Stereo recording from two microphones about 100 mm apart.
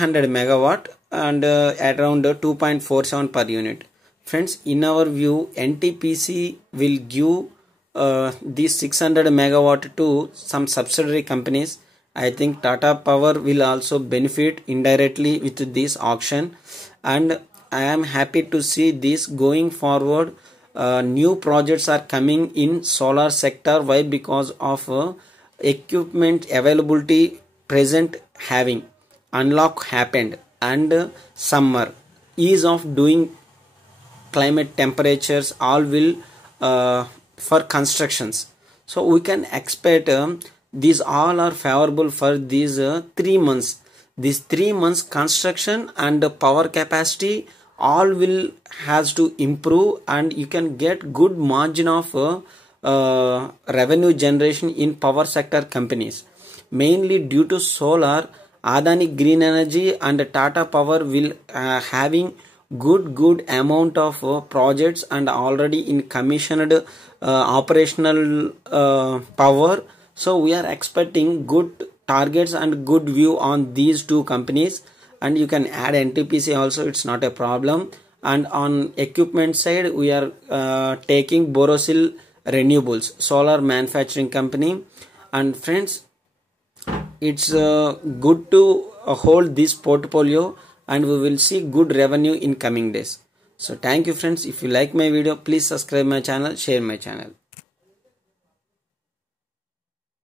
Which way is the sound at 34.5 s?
Centre (ahead or behind).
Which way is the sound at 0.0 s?
Centre (ahead or behind).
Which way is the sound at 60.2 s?
10° right (ahead or behind).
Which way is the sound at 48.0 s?
15° right (ahead or behind).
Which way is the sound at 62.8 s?
20° right (ahead or behind).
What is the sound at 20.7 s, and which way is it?
Speech, 5° right (ahead or behind).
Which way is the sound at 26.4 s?
5° right (ahead or behind).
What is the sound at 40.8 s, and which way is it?
Speech, 5° right (ahead or behind).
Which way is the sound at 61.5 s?
Centre (ahead or behind).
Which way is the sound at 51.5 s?
10° right (ahead or behind).